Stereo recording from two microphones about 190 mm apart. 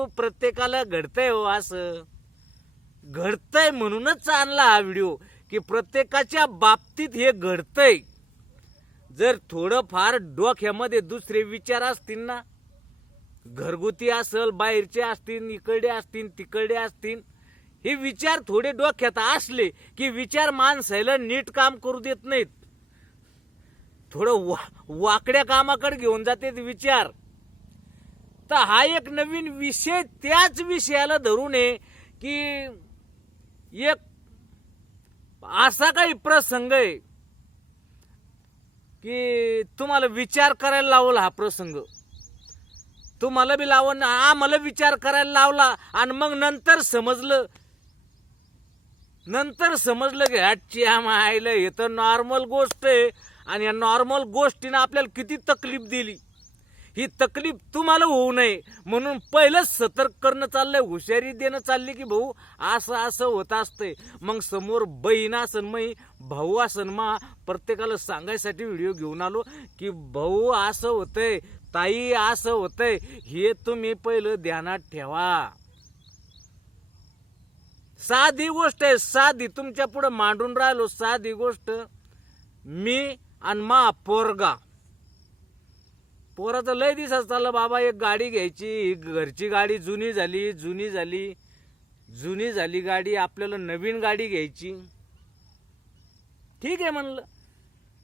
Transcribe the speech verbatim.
प्रत्येकाला घडतंय हो, असं घडतंय म्हणूनच आणला हा व्हिडिओ की प्रत्येकाच्या बाबतीत हे घडतंय. जर थोडंफार डोक्यामध्ये दुसरे विचार असतील ना, घरगुती असेल, बाहेरचे असतील, इकडे असतील, तिकडे असतील, हे विचार थोडे डोक्यात असले की विचार माणसाला नीट काम करू देत नाहीत. थोडं वा, वाकड्या कामाकडे घेऊन जाते विचार. तर हा एक नवीन विषय त्याच विषयाला धरून आहे की एक असा काही प्रसंग आहे की तुम्हाला विचार करायला लावला. हा प्रसंग तुम्हाला बी लावून आम्हाला विचार करायला लावला आणि मग नंतर समजलं नंतर समजलं की ह्याची आम्हा आईला हे तर नॉर्मल गोष्ट आहे आणि या नॉर्मल गोष्टीनं आपल्याला किती तकलीफ दिली. ही तकलीफ तुम्हाला होऊ नये म्हणून पहिलंच सतर्क करणं चाललंय, हुशारी देणं चालली की भाऊ असं असं होत असतंय. मग समोर बहीण असन मै, भाऊ असन मा, प्रत्येकाला सांगायसाठी व्हिडिओ घेऊन आलो की भाऊ असं होतंय, ताई असं होतंय, हे तुम्ही पहिलं ध्यानात ठेवा. साधी गोष्ट आहे, साधी तुमच्या पुढे मांडून राहिलो. साधी गोष्ट, मी आणि मा पोरगा, पोराचं लय दिवस चाललं बाबा एक गाडी घ्यायची, घरची गाडी जुनी झाली जुनी झाली जुनी झाली गाडी, आपल्याला नवीन गाडी घ्यायची. ठीक आहे म्हणलं.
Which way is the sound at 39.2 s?
10° right (ahead or behind).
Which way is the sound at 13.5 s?
5° right (ahead or behind).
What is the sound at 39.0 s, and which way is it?
Speech, 10° right (ahead or behind).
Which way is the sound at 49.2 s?
5° right (ahead or behind).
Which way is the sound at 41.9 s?
30° left (ahead or behind).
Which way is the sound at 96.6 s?
10° right (ahead or behind).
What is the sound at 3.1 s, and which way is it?
Speech, 5° right (ahead or behind).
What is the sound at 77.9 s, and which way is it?
Speech, 5° right (ahead or behind).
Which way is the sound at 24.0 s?
5° right (ahead or behind).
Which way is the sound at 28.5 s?
10° right (ahead or behind).